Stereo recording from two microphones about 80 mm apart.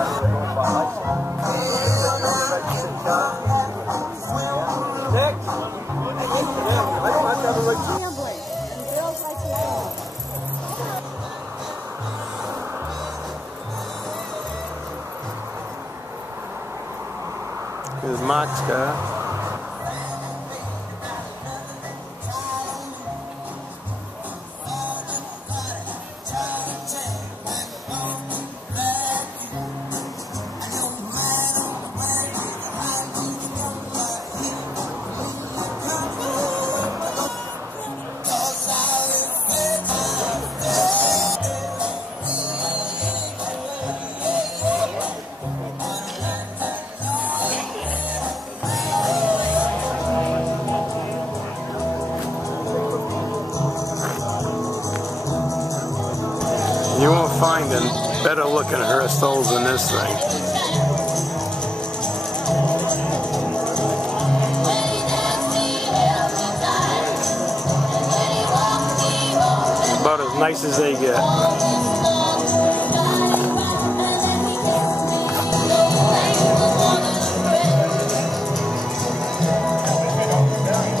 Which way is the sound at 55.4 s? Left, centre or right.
Centre.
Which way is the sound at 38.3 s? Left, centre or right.
Centre.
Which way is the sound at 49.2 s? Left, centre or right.
Centre.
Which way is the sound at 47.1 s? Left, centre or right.
Centre.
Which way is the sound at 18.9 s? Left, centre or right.
Right.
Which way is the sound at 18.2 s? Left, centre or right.
Centre.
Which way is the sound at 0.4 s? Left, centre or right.
Right.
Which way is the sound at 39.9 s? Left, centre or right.
Centre.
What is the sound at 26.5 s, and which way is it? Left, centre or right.
Music, right.